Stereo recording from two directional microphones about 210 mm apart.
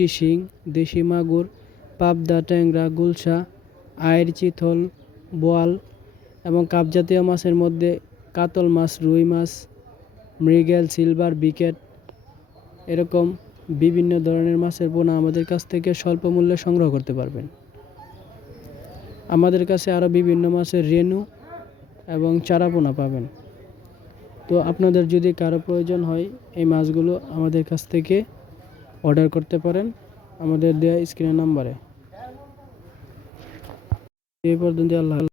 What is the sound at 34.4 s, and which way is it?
Speech, 25° left (ahead or behind).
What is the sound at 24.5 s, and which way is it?
Speech, 45° left (ahead or behind).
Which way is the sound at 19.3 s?
45° left (ahead or behind).